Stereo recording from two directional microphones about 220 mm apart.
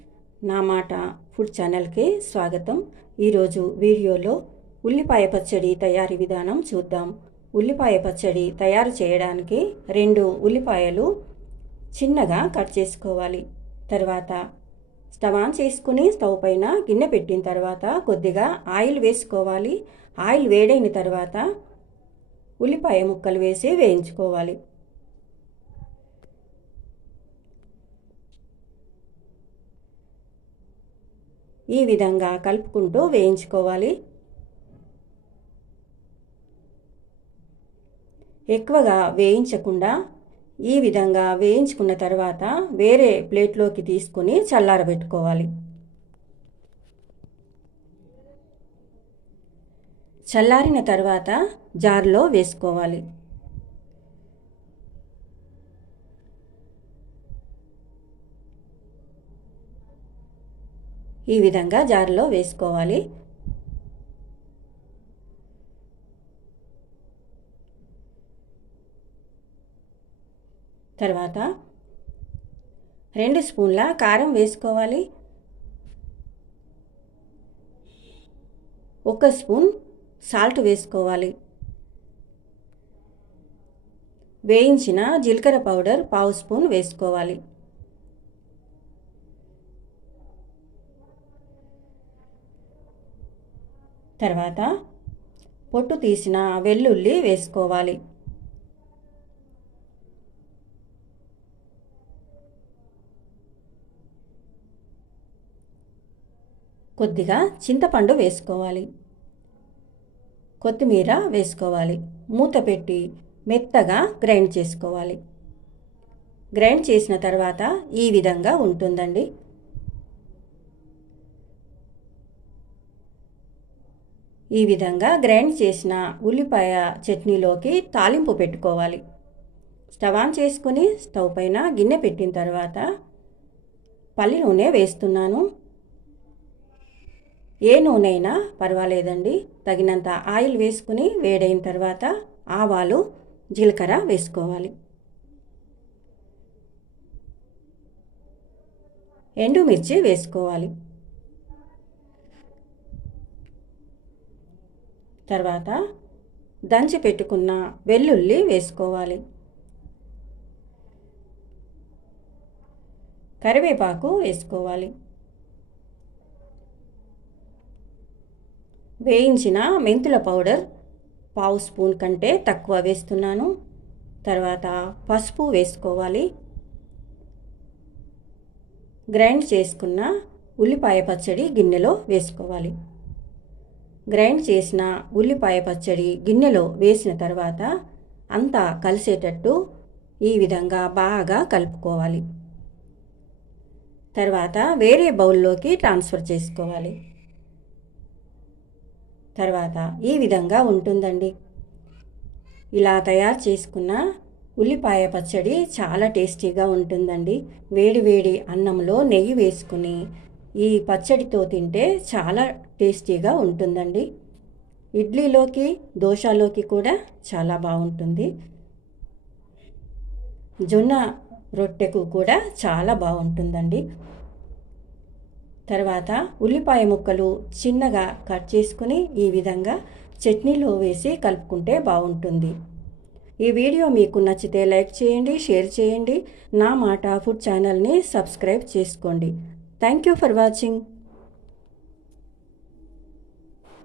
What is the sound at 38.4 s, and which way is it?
Speech, 35° right (ahead or behind).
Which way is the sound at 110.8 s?
35° right (ahead or behind).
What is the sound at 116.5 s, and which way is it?
Speech, 40° right (ahead or behind).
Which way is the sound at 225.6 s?
30° right (ahead or behind).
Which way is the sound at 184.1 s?
35° right (ahead or behind).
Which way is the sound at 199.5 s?
35° right (ahead or behind).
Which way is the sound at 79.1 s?
40° right (ahead or behind).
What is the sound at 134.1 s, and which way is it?
A woman's voice, 35° right (ahead or behind).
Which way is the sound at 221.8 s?
35° right (ahead or behind).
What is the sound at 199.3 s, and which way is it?
Speech, 30° right (ahead or behind).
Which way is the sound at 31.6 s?
30° right (ahead or behind).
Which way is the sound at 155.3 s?
30° right (ahead or behind).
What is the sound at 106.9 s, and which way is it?
A woman's voice, 35° right (ahead or behind).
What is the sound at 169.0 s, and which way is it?
Speech, 35° right (ahead or behind).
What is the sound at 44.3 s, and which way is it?
A woman's voice, 35° right (ahead or behind).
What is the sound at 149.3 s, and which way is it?
A woman's voice, 40° right (ahead or behind).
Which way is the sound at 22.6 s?
30° right (ahead or behind).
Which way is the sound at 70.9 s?
35° right (ahead or behind).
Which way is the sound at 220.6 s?
30° right (ahead or behind).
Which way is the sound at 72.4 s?
35° right (ahead or behind).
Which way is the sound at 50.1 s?
40° right (ahead or behind).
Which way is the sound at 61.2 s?
35° right (ahead or behind).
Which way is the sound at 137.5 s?
35° right (ahead or behind).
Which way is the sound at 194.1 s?
35° right (ahead or behind).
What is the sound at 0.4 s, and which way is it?
Speech, 35° right (ahead or behind).